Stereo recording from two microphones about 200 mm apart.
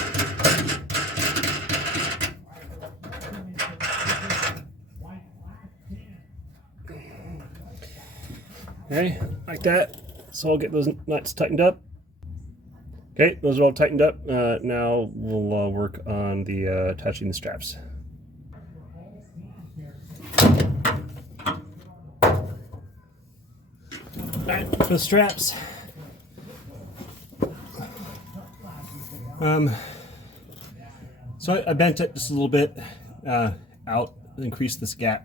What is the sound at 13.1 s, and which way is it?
Speech, 40° right (ahead or behind).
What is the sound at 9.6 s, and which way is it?
Speech, 45° right (ahead or behind).